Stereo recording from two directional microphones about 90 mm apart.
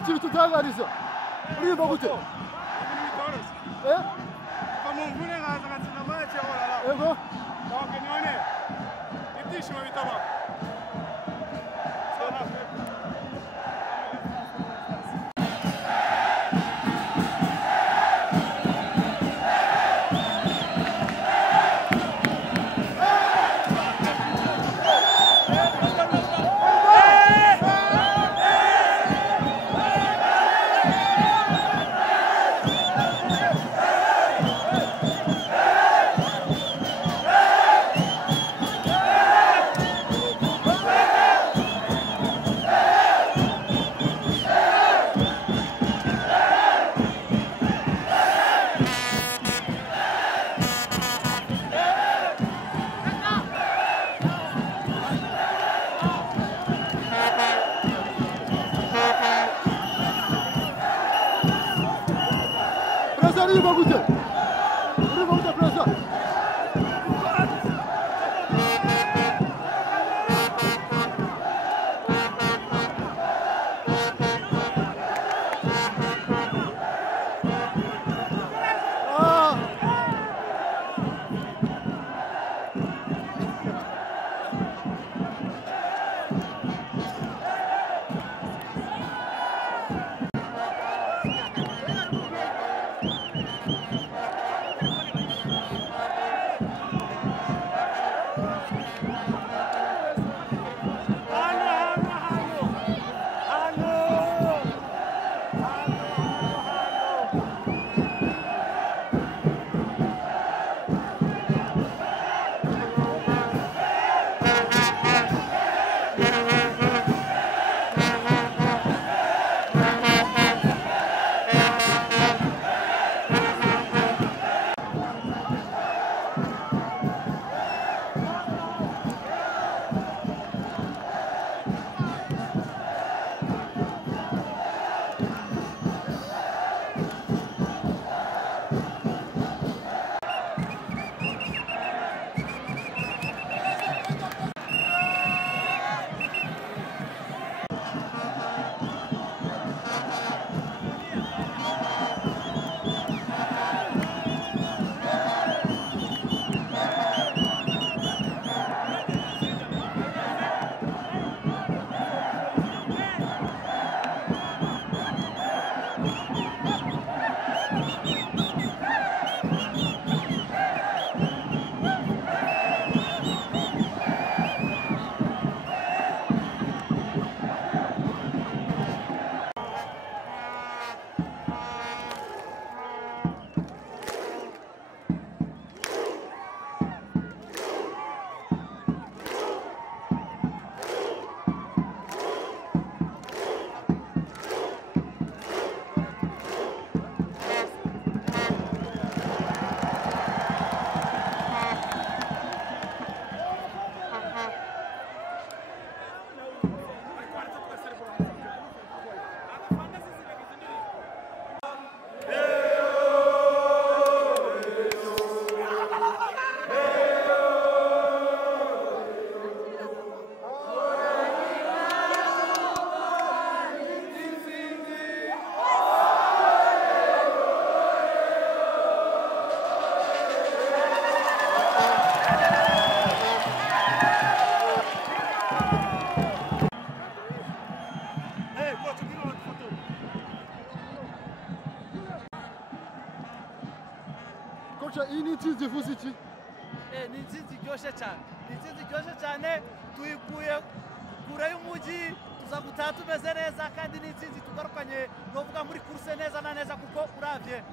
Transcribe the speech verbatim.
Time to tell her this. What do you about it? Eh? I'm going to go to the match. Eh, go? I'm going to go. It's this way, Tama. Arriba, Gute! Arriba, Gute, pressa! Ah! Initsinzi futhi eh nitsinzi kyoshe cyane nitsinzi kyoshe cyane tuyikuye kure y'umuji tuza gutatu meze neza kandi nitsinzi tugarukanye no vuga muri course neza na neza kuko uravye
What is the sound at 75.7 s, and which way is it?
Music, 30° left (ahead or behind).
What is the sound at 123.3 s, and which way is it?
Music, 25° right (ahead or behind).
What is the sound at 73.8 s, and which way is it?
Music, 45° left (ahead or behind).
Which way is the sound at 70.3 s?
40° left (ahead or behind).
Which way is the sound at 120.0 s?
15° right (ahead or behind).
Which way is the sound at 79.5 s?
45° right (ahead or behind).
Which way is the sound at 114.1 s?
40° right (ahead or behind).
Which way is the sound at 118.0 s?
Centre (ahead or behind).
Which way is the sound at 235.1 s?
20° left (ahead or behind).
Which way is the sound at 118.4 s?
15° left (ahead or behind).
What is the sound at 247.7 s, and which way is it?
Speech, centre (ahead or behind).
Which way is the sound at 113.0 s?
45° right (ahead or behind).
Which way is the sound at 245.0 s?
Centre (ahead or behind).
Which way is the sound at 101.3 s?
Centre (ahead or behind).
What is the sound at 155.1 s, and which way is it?
Crowd, 45° left (ahead or behind).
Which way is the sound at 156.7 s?
35° left (ahead or behind).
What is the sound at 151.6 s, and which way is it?
Crowd, 40° left (ahead or behind).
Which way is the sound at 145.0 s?
5° right (ahead or behind).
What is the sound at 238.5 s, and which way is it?
Basketball bounce, 10° right (ahead or behind).